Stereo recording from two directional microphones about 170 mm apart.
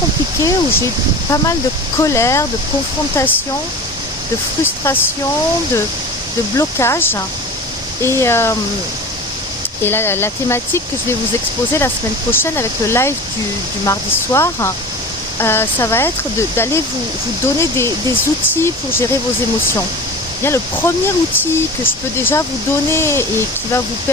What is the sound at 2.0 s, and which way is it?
Speech, 15° left (ahead or behind).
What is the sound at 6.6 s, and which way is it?
Speech, 15° left (ahead or behind).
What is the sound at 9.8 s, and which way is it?
Speech, 15° left (ahead or behind).